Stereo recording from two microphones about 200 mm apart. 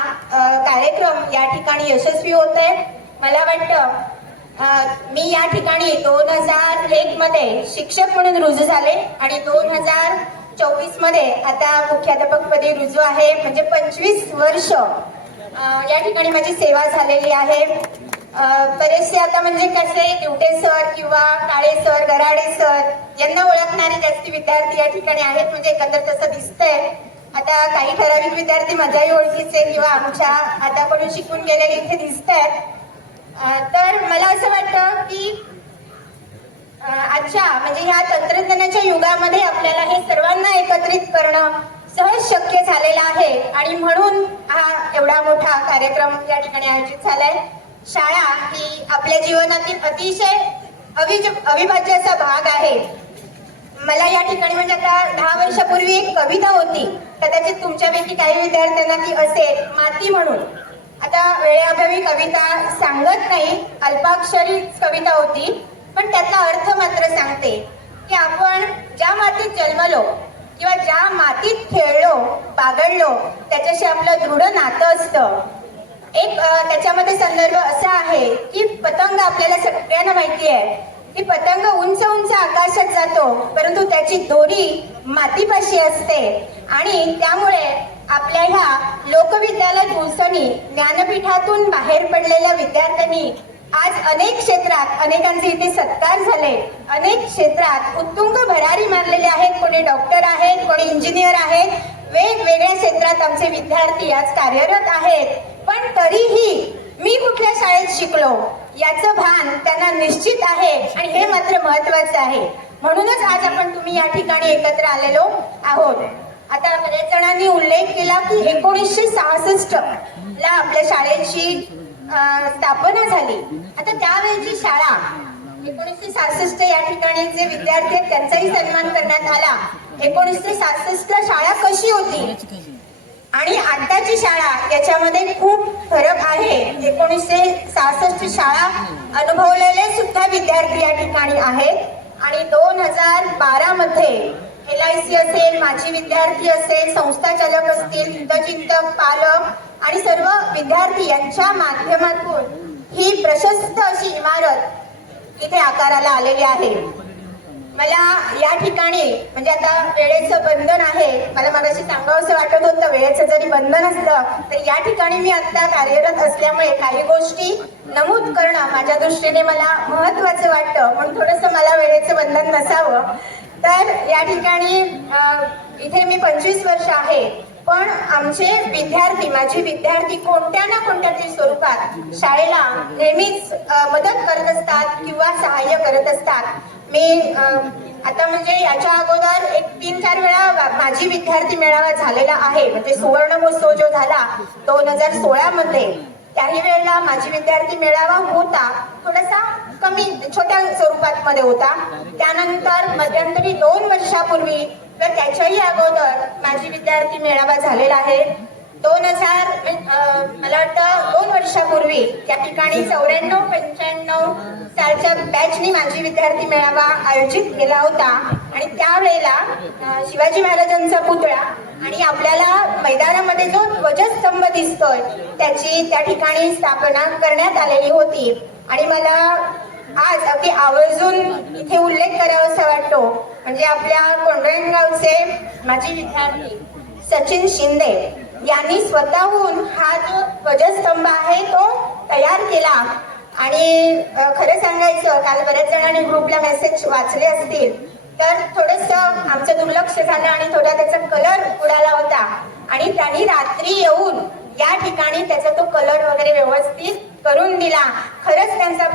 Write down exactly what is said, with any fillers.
कार्यक्रम या ठिकाणी यशस्वी होत आहे. मला वाटतं मी या ठिकाणी दोन हजार एक मध्ये शिक्षक म्हणून रुजू झाले आणि दोन हजार चोवीस मध्ये आता मुख्याध्यापक पदी रुजू आहे. म्हणजे पंचवीस वर्ष या ठिकाणी माझी सेवा झालेली आहे. बरेचसे आता म्हणजे कसे दिवटे सर किंवा काळे सर, गराडे सर यांना ओळखणारे जास्ती विद्यार्थी या ठिकाणी आहेत. म्हणजे एकंदर तसं दिसतंय. आता काही ठराविक विद्यार्थी माझ्याही ओळखीचे किंवा आमच्या आताकडून शिकून गेलेले इथे दिसत आहेत. तर मला असं वाटतं की आजच्या म्हणजे ह्या तंत्रज्ञानाच्या युगामध्ये आपल्याला हे सर्वांना एकत्रित करणं सहज शक्य झालेलं आहे आणि म्हणून हा एवढा मोठा कार्यक्रम या ठिकाणी आयोजित झालाय. शाळा ही आपल्या जीवनातील अतिशय अविज अविभाज्य असा भाग आहे. मला या ठिकाणी म्हणजे आता दहा वर्षापूर्वी एक कविता होती, कदाचित तुमच्यापैकी काही विद्यार्थ्यांना ती असेल, माती म्हणून. आता वेळेअभावी कविता सांगत नाही, अल्पाक्षरी कविता होती, पण त्याचा अर्थ मात्र सांगते की आपण ज्या मातीत जन्मलो किंवा ज्या मातीत खेळलो बागडलो त्याच्याशी आपलं दृढ नातं असतं. एक त्याच्यामध्ये संदर्भ असा आहे की पतंग आपल्याला सगळ्यांना माहिती आहे की पतंग उंच उंच आकाशात जातो, परंतु त्याची दोरी मातीपाशी असते. आणि त्यामुळे आपल्या ह्या लोकविद्यालय भूसनी ज्ञानपीठातून बाहेर पडलेल्या विद्यार्थ्यांनी आज अनेक क्षेत्रात अनेकांचे इथे सत्कार झाले, अनेक क्षेत्रात उत्तुंग भरारी मारलेले आहेत. कोणी डॉक्टर आहेत, कोणी इंजिनियर आहेत, वेगवेगळ्या क्षेत्रात आमचे विद्यार्थी आज कार्यरत आहेत. पण तरीही मी कुठल्या शाळेत शिकलो याचं भान त्यांना निश्चित आहे आणि हे मात्र महत्वाचं आहे. म्हणूनच आज आपण तुम्ही या ठिकाणी एकत्र आलेलो आहोत. आता बऱ्याच जणांनी उल्लेख केला की एकोणीसशे सहासष्ट ला आपल्या शाळेची स्थापना झाली. आता त्यावेळेची शाळा एकोणीसशे सहासष्ट या ठिकाणी जे विद्यार्थी आहेत त्यांचाही सन्मान करण्यात आला. एकोणीसशे सहासष्ट ला शाळा कशी होती आणि आताची शाळा याच्यामध्ये खूप फरक आहे. एकोणीसशे सहासष्ट शाळा अनुभवलेले सुद्धा विद्यार्थी या ठिकाणी आहेत आणि दोन हजार बारा मध्ये एल आय सी असेल, माजी विद्यार्थी असेल, संस्था चालक असतील, हितचिंतक, पालक आणि सर्व विद्यार्थी यांच्या माध्यमातून ही प्रशस्त अशी इमारत इथे आकाराला आलेली आहे. मला या ठिकाणी म्हणजे आता वेळेचं बंधन आहे, मला मगाशी सांगावंसं वाटत होतं वेळेचं जरी बंधन असलं तर या ठिकाणी मी आता कार्यरत असल्यामुळे काही गोष्टी नमूद करणं माझ्या दृष्टीने मला महत्वाचं वाटतं, म्हणून थोडंसं मला वेळेचं बंधन नसावं. तर या ठिकाणी इथे मी पंचवीस वर्ष आहे, पण आमचे विद्यार्थी माझे विद्यार्थी कोणत्या ना कोणत्या तरी स्वरूपात शाळेला नेहमीच मदत करत असतात किंवा सहाय्य करत असतात. मी आता म्हणजे याच्या अगोदर एक तीन चार वेळा माझी विद्यार्थी मेळावा झालेला आहे. म्हणजे सुवर्ण महोत्सव जो झाला दोन हजार सोळा मध्ये त्याही वेळेला माझी विद्यार्थी मेळावा होता, थोडासा कमी छोट्या स्वरूपात मध्ये होता. त्यानंतर मध्यंतरी दोन वर्षापूर्वी तर त्याच्याही अगोदर माझी विद्यार्थी मेळावा झालेला आहे. दोन हजार मला वाटतं दोन वर्षापूर्वी त्या ठिकाणी चौऱ्याण्णव पंच्याण्णव सालच्या बॅचनी माझी विद्यार्थी मेळावा आयोजित केला होता आणि त्यावेळेला शिवाजी महाराजांचा पुतळा आणि आपल्याला मैदानामध्ये जो ध्वजस्तंभ दिसतोय त्याची त्या ठिकाणी स्थापना करण्यात आलेली होती. आणि मला आज अगदी आवर्जून इथे उल्लेख करावासा वाटतो म्हणजे आपल्या कोंढरणगावचे माजी विद्यार्थी सचिन शिंदे यांनी स्वतःहून हा जो ध्वजस्तंभ आहे तो तयार केला. आणि खरं सांगायचं काल बऱ्याच जणांनी ग्रुपला मेसेज वाचले असतील तर थोडंसं आमचं दुर्लक्ष झालं आणि थोडा त्याचा कलर उडाला होता आणि त्यांनी रात्री येऊन या ठिकाणी त्याचा तो कलर वगैरे व्यवस्थित करून दिला. खरंच त्यांचा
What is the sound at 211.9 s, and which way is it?
A woman's voice, 25° right (ahead or behind).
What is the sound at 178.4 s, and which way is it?
A woman's voice, 25° right (ahead or behind).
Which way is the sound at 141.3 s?
25° right (ahead or behind).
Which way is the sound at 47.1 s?
25° right (ahead or behind).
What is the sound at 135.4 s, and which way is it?
A woman's voice, 20° right (ahead or behind).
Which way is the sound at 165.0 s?
25° right (ahead or behind).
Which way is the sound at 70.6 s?
25° right (ahead or behind).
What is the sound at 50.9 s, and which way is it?
A woman's voice, 25° right (ahead or behind).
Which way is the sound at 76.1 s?
25° right (ahead or behind).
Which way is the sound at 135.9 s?
30° right (ahead or behind).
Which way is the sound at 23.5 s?
25° right (ahead or behind).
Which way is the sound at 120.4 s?
25° right (ahead or behind).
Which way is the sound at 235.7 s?
25° right (ahead or behind).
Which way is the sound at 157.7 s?
25° right (ahead or behind).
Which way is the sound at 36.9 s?
25° right (ahead or behind).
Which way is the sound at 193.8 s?
20° right (ahead or behind).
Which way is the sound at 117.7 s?
25° right (ahead or behind).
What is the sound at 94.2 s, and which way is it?
A woman's voice, 25° right (ahead or behind).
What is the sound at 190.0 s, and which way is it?
A woman's voice, 25° right (ahead or behind).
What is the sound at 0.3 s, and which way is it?
A woman's voice, 30° right (ahead or behind).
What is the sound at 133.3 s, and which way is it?
A woman's voice, 30° right (ahead or behind).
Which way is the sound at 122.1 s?
25° right (ahead or behind).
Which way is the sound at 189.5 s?
25° right (ahead or behind).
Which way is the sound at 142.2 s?
25° right (ahead or behind).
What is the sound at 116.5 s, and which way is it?
A woman's voice, 25° right (ahead or behind).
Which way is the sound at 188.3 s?
25° right (ahead or behind).